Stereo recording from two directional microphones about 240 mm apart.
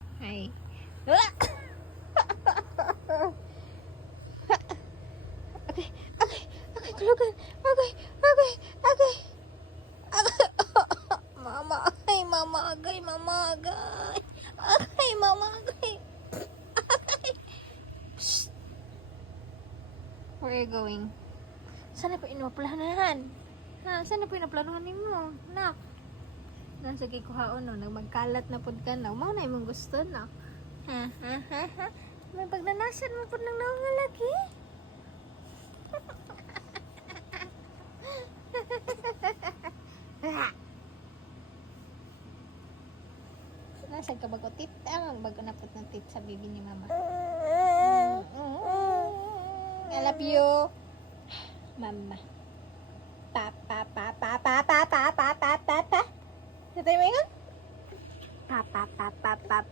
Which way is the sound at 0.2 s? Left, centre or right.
Centre.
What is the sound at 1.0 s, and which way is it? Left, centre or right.
Speech, right.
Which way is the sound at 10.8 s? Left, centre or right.
Centre.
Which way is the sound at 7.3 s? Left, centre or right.
Centre.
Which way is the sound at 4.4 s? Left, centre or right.
Centre.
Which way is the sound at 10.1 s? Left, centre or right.
Centre.